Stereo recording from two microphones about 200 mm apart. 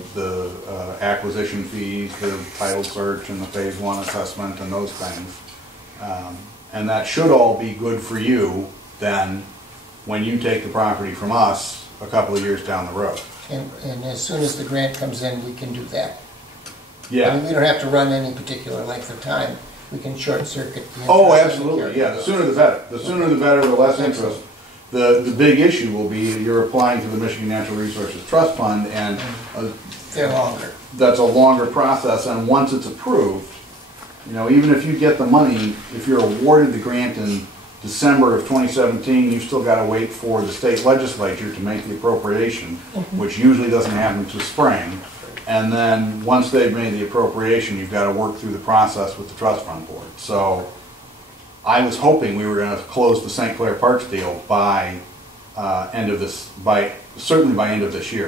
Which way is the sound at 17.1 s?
5° right (ahead or behind).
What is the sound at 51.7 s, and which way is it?
Speech, centre (ahead or behind).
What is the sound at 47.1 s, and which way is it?
Speech, 15° right (ahead or behind).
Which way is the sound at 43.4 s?
15° right (ahead or behind).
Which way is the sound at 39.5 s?
20° right (ahead or behind).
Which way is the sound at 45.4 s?
Centre (ahead or behind).